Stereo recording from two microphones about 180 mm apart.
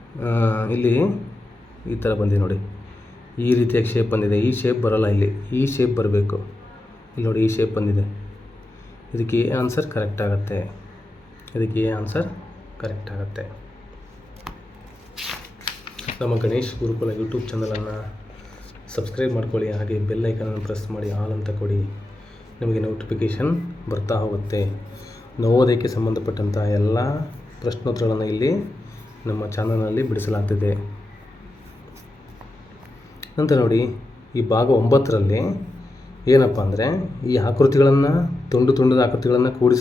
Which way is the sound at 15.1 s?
Centre (ahead or behind).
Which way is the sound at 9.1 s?
15° left (ahead or behind).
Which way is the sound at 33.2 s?
20° left (ahead or behind).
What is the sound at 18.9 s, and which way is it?
Speech, 5° left (ahead or behind).